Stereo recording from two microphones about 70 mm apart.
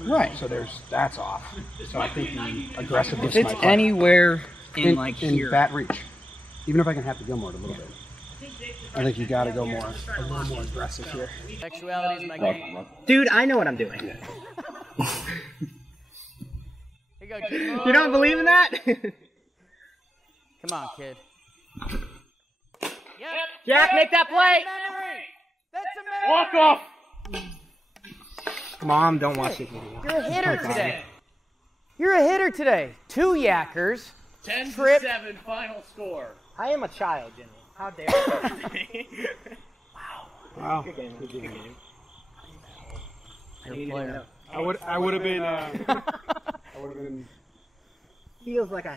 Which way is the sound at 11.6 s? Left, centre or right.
Centre.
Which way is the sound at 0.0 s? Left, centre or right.
Centre.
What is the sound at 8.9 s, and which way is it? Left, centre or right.
Speech, centre.